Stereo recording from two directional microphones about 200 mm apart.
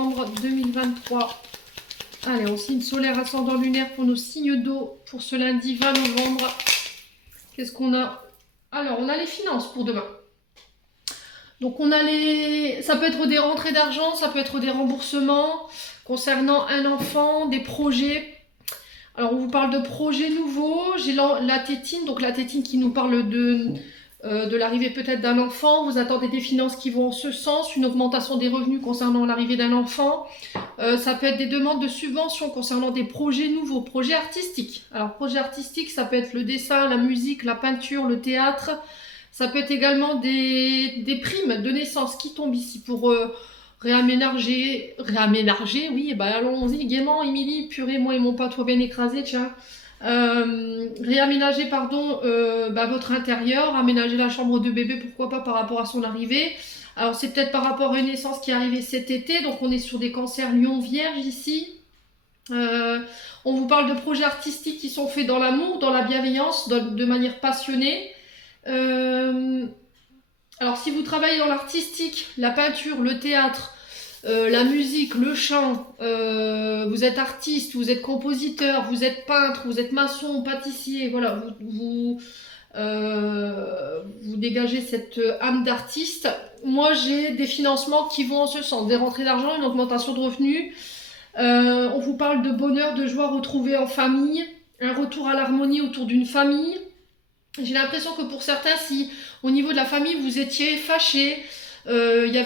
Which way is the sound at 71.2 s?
40° left (ahead or behind).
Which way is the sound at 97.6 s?
45° left (ahead or behind).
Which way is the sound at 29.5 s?
45° left (ahead or behind).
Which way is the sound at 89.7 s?
45° left (ahead or behind).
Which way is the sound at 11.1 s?
45° left (ahead or behind).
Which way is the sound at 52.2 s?
40° left (ahead or behind).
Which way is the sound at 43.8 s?
40° left (ahead or behind).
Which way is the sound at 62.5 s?
40° left (ahead or behind).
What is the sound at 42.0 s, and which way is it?
Speech, 40° left (ahead or behind).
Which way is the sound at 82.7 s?
40° left (ahead or behind).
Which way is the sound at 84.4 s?
40° left (ahead or behind).